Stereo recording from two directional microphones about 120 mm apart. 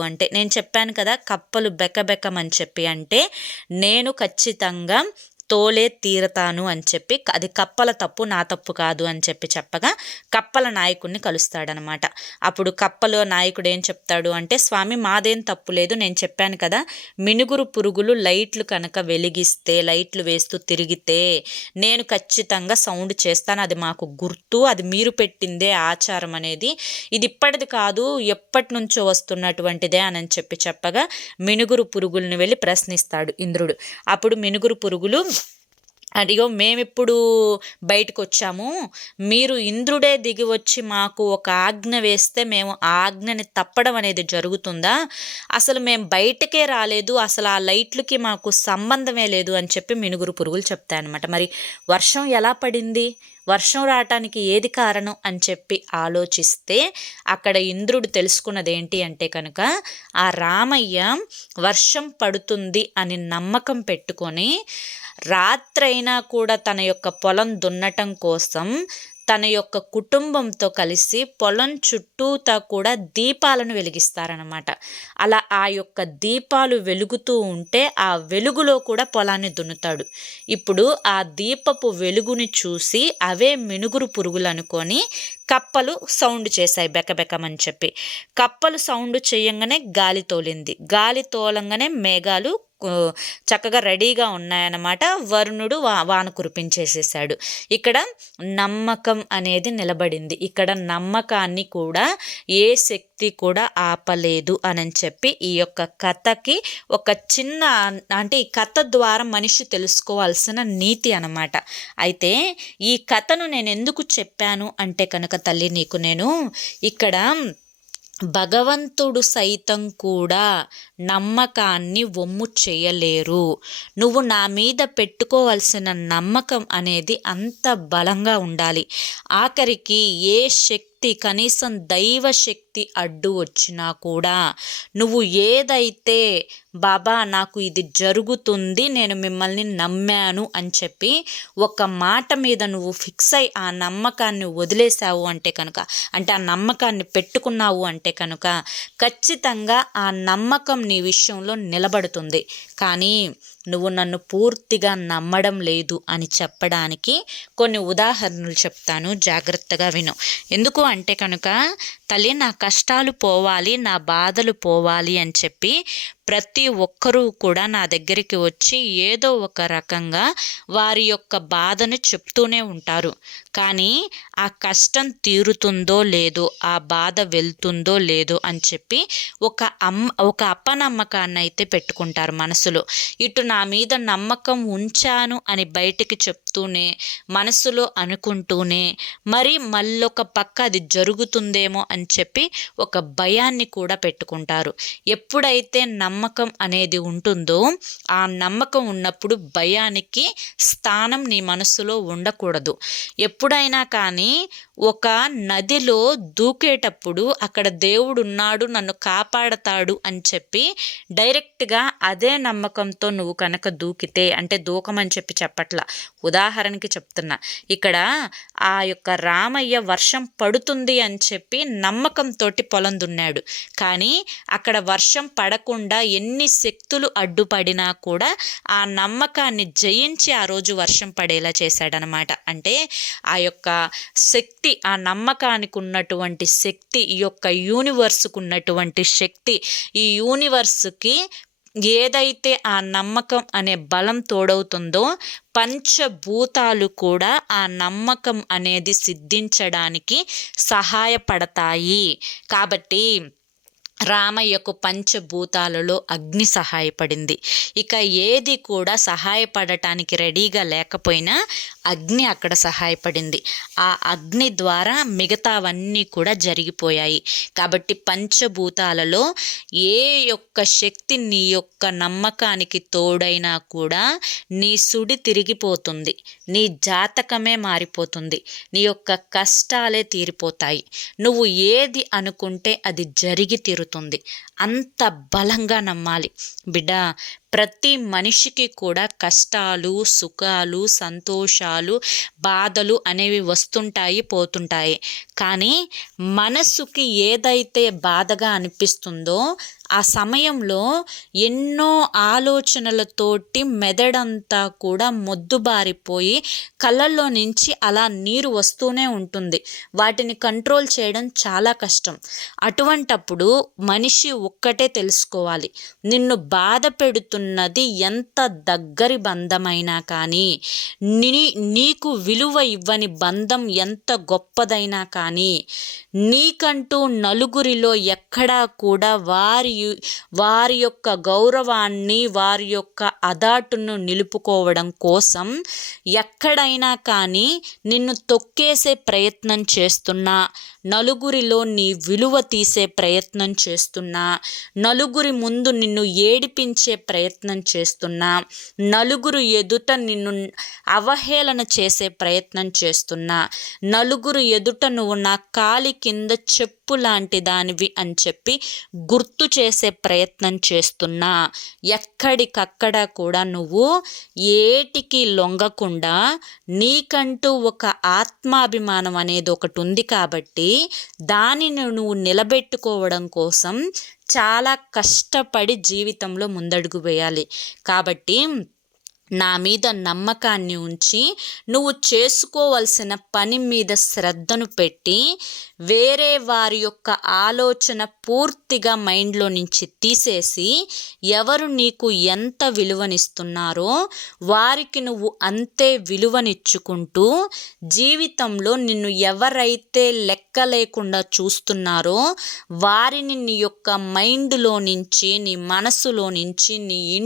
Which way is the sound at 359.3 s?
45° left (ahead or behind).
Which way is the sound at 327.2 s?
50° left (ahead or behind).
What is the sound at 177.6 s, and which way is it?
Speech, 75° left (ahead or behind).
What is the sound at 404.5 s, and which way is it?
Speech, 45° left (ahead or behind).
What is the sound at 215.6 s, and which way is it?
Speech, 5° right (ahead or behind).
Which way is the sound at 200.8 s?
25° left (ahead or behind).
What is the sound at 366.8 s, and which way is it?
A woman's voice, 30° left (ahead or behind).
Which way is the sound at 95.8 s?
10° left (ahead or behind).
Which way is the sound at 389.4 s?
55° left (ahead or behind).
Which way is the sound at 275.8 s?
15° left (ahead or behind).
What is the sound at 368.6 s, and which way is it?
Speech, 45° left (ahead or behind).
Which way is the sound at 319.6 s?
40° left (ahead or behind).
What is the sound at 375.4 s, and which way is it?
Speech, 50° left (ahead or behind).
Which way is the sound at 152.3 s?
30° left (ahead or behind).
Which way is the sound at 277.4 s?
10° left (ahead or behind).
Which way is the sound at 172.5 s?
40° left (ahead or behind).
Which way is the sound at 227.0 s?
35° left (ahead or behind).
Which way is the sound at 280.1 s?
30° left (ahead or behind).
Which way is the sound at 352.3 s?
30° left (ahead or behind).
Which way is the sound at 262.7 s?
40° left (ahead or behind).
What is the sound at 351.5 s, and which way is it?
A woman's voice, 50° left (ahead or behind).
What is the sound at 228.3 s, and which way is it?
Speech, 25° left (ahead or behind).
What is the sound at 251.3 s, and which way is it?
Speech, 40° left (ahead or behind).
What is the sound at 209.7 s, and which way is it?
Speech, 45° left (ahead or behind).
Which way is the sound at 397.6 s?
20° left (ahead or behind).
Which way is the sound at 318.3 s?
15° left (ahead or behind).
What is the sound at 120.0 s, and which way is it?
Speech, 55° left (ahead or behind).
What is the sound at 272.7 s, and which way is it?
Speech, 50° left (ahead or behind).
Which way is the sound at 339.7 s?
85° left.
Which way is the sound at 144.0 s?
15° left (ahead or behind).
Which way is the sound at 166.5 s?
85° left.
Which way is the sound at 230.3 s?
50° left (ahead or behind).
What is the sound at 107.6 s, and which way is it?
A woman's voice, 25° left (ahead or behind).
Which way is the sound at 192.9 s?
30° left (ahead or behind).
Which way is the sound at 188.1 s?
40° left (ahead or behind).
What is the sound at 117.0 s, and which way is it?
A woman's voice, 40° left (ahead or behind).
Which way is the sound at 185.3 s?
45° left (ahead or behind).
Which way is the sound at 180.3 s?
45° left (ahead or behind).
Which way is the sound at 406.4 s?
30° left (ahead or behind).